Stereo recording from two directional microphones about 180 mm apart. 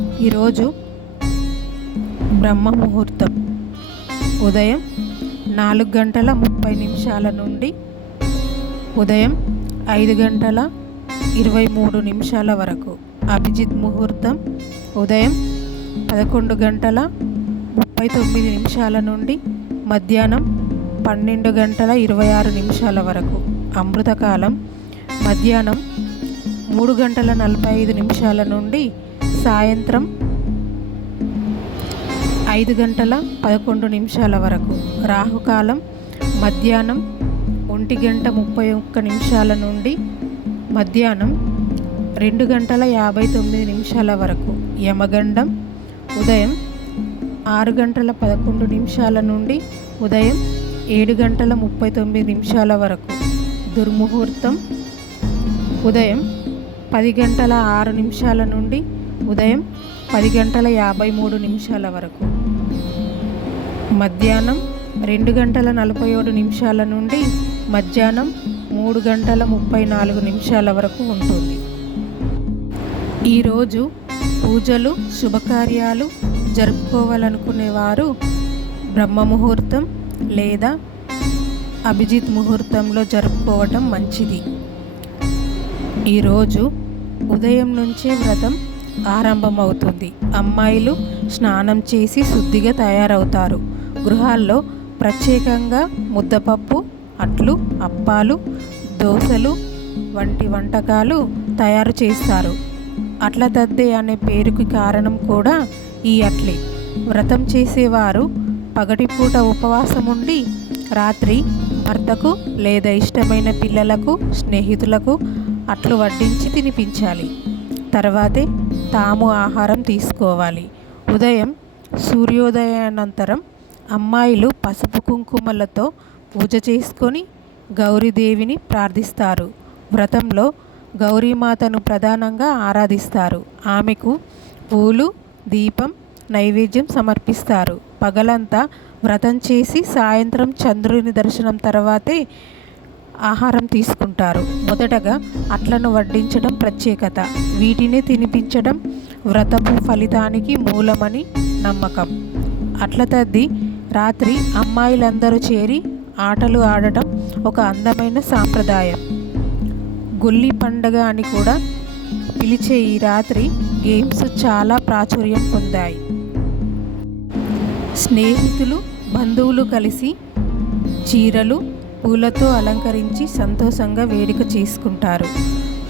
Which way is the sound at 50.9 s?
70° right (ahead or behind).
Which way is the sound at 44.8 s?
75° right (ahead or behind).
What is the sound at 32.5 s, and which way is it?
A woman's voice, 65° right (ahead or behind).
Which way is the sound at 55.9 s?
65° right (ahead or behind).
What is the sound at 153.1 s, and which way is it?
A woman's voice, 90° right.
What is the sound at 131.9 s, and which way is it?
A woman's voice, 90° right.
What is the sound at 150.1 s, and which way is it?
A woman's voice, 85° right.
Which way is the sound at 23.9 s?
90° right.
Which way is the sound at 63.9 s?
70° right (ahead or behind).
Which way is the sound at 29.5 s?
70° right (ahead or behind).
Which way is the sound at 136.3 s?
85° right.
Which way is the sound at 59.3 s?
65° right (ahead or behind).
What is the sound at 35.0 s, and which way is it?
A woman's voice, 70° right (ahead or behind).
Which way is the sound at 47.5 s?
75° right (ahead or behind).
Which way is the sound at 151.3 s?
Centre (ahead or behind).